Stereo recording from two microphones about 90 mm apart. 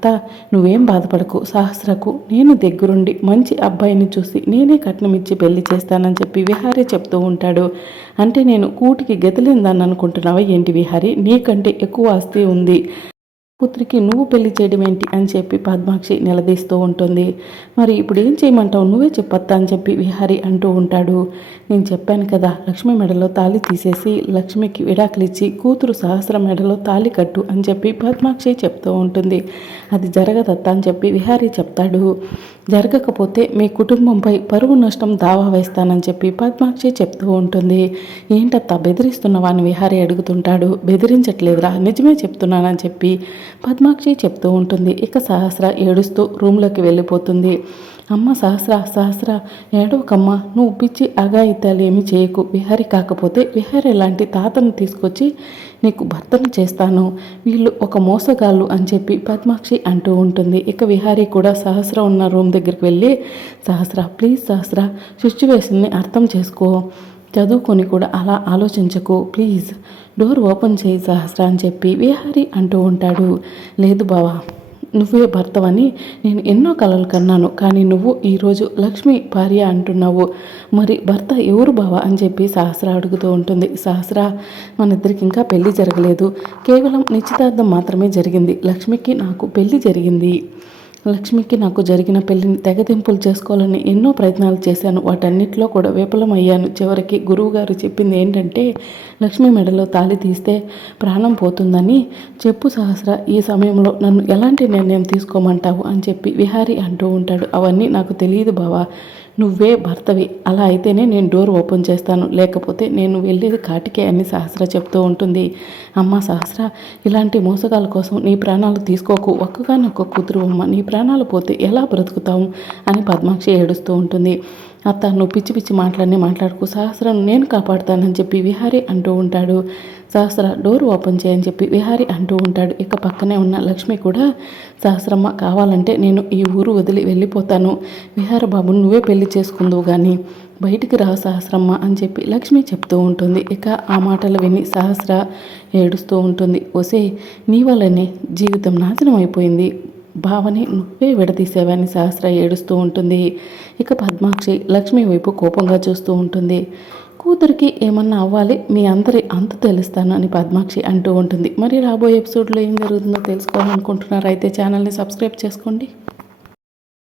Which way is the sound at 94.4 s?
10° right (ahead or behind).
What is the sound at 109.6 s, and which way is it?
A woman's voice, 20° right (ahead or behind).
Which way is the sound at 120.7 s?
20° right (ahead or behind).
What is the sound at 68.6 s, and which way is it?
A woman's voice, 10° right (ahead or behind).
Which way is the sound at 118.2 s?
20° right (ahead or behind).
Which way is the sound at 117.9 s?
5° right (ahead or behind).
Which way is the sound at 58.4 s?
20° right (ahead or behind).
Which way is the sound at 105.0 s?
10° right (ahead or behind).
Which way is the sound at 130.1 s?
10° right (ahead or behind).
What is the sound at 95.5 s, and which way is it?
A woman's voice, 15° right (ahead or behind).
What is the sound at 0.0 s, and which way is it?
A woman's voice, 10° right (ahead or behind).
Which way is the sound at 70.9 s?
35° right (ahead or behind).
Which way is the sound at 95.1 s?
20° right (ahead or behind).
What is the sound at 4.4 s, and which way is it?
A woman's voice, 20° right (ahead or behind).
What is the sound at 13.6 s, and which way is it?
A woman's voice, 15° right (ahead or behind).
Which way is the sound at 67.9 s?
20° right (ahead or behind).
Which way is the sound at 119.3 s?
15° right (ahead or behind).